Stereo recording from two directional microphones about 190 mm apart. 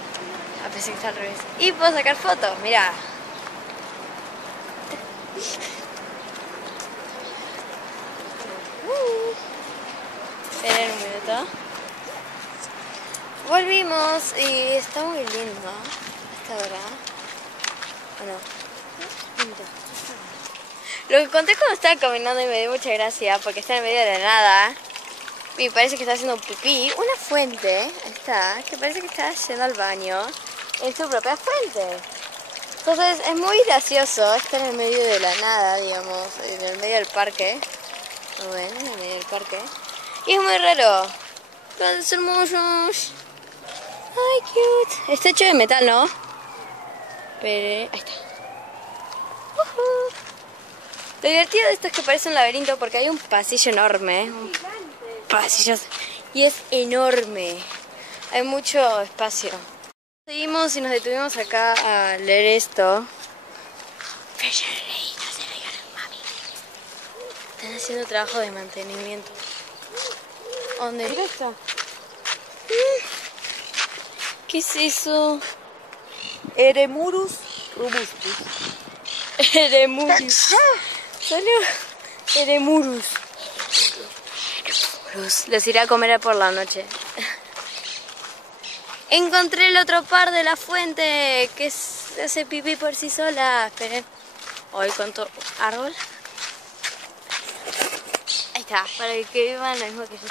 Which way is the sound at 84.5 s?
Centre (ahead or behind).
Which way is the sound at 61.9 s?
45° left (ahead or behind).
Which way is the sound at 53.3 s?
45° right (ahead or behind).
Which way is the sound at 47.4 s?
30° right (ahead or behind).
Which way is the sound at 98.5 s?
5° right (ahead or behind).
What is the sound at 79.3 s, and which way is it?
A woman's voice, 5° left (ahead or behind).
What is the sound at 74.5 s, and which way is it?
Speech, 35° left (ahead or behind).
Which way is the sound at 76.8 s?
Centre (ahead or behind).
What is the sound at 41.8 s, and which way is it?
Speech, 40° left (ahead or behind).